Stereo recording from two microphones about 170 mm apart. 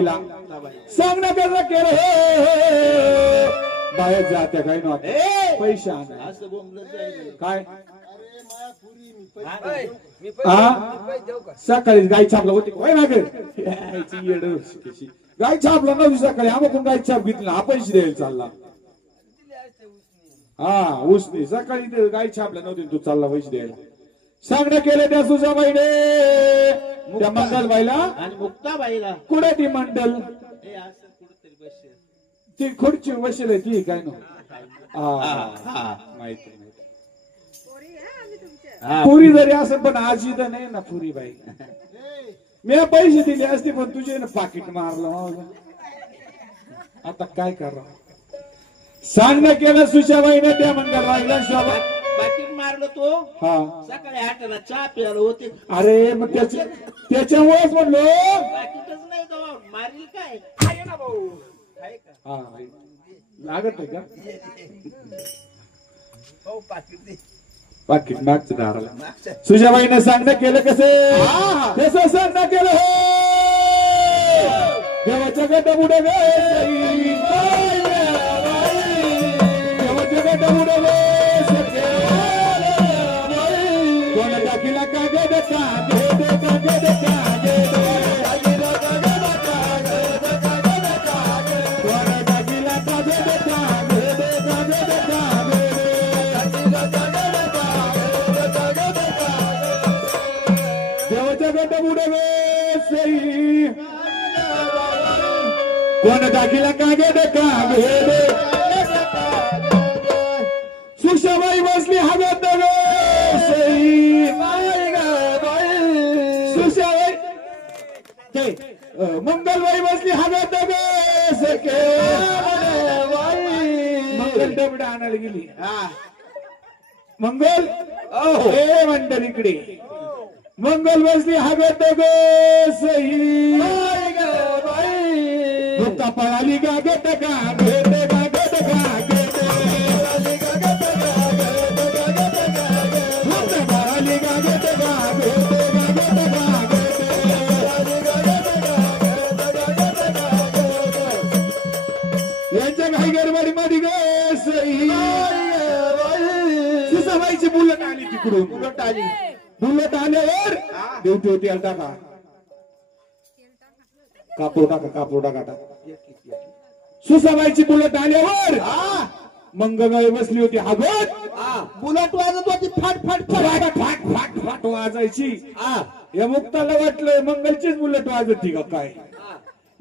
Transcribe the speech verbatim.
सांग ना कसं केलं हे बाहेर जाते काही नव्हते पैसे काय सकाळी गाय छापला होती गाय छापला नव्हती सकाळी आम्ही गाय छाप घेतली हा पैसे द्यायला चालला हा उसने सकाळी गाय छापल्या नव्हती तू चालला पैसे द्यायला सांगणं केलं त्या सुजाबाईने त्या मंगलबाईला आणि मुक्ताबाईला कुठे ती मंडल ती खुर्ची बसेल ती काय नो माहिती पुरी जरी असं पण आजी तर नाही ना पुरी बाई मी पैसे दिले असते पण तुझे ना पाकिट मारलं आता काय करा सांगणं केलं सुशाबाईने त्या मंगलबाईला शोभा पाकिट मारलं तो हा सकाळी आठला चहा प्यायला होते अरे मग त्याच्या त्याच्यामुळेच म्हणलो पाकिटच नाही तो मारील काय आहे ना भाऊ आहे का हा लागत आहे का हो पाकिट दे पाकिट मागचं दाराला सुजाबाईने सांगणं केलं कसं कसं सांगणं केलं हो देवाच्या गड्डा बुडे गे देवाच्या गड्डा बुडे गे कोण टाकीला कागद कागद कागद कागद कोण टाकीला कागद कागद सुशाबाई बसली हवेत सुशाबाई मंगलबाई बसली हवेत मंगल डबडा आणायला गेली मंगल हे मंडळ इकडे मंगल बसली हवेत सही मुक्ता पळाली गागत गागत गागत गागत मुक्ता पळाली गागत गागत गागत यांच्या घाई गडबडी मध्ये गे सही सुशाबाईची बुलेट आली तिकडून बुलेट आली बुलेट आल्यावर ड्युटी होती अलटा का कापड टाका कापड टाका सुशाबाईची बुलेट आल्यावर मंगलबाई बसली होती हवेत बुलेट वाजत होती फाट फाट फाट फाट फाट फाट वाजायची या मुक्ताला वाटलं मंगलचीच बुलेट वाजत ती का काय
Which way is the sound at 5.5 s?
30° left (ahead or behind).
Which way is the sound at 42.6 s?
30° left (ahead or behind).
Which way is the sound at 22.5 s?
30° left (ahead or behind).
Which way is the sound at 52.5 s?
35° left (ahead or behind).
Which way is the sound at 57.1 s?
35° left (ahead or behind).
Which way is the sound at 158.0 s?
45° right (ahead or behind).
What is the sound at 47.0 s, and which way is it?
Music, 35° left (ahead or behind).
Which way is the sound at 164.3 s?
30° left (ahead or behind).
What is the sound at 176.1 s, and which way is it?
A man's voice, 35° left (ahead or behind).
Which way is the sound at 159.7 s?
25° left (ahead or behind).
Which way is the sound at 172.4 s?
35° left (ahead or behind).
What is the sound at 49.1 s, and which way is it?
Music, 30° left (ahead or behind).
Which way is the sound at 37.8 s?
55° right (ahead or behind).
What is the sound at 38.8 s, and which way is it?
Speech, 30° left (ahead or behind).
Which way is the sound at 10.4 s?
35° left (ahead or behind).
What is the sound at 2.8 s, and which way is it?
Music, 35° left (ahead or behind).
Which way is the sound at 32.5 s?
30° left (ahead or behind).